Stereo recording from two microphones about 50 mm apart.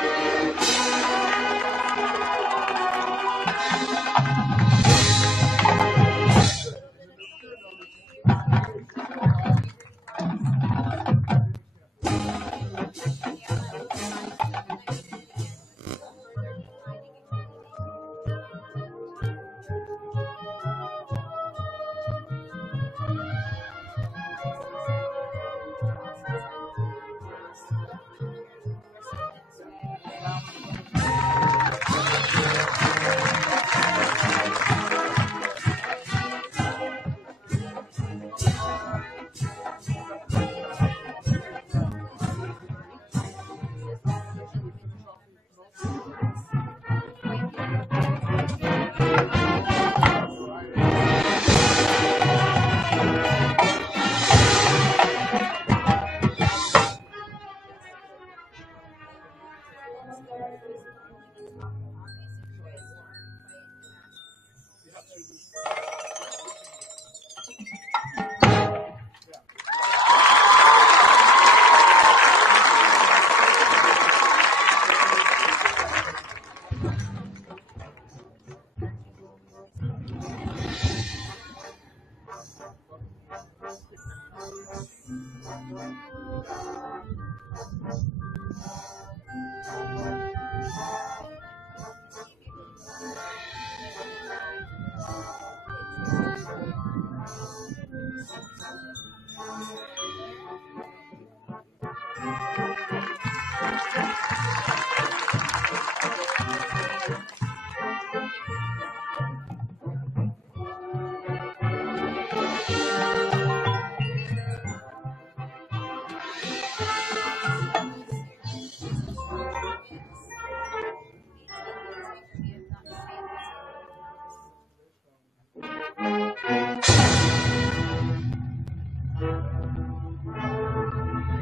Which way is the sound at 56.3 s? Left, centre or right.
Centre.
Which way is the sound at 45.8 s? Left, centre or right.
Centre.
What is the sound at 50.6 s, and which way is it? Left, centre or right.
Music, centre.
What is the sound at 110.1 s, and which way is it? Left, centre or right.
Music, centre.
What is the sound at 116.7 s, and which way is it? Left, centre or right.
Music, centre.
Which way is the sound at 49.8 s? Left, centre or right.
Right.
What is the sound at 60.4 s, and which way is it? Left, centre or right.
Music, centre.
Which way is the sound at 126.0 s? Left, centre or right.
Centre.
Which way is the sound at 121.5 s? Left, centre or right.
Right.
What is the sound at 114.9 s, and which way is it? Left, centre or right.
Music, centre.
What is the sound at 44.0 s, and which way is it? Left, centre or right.
Music, centre.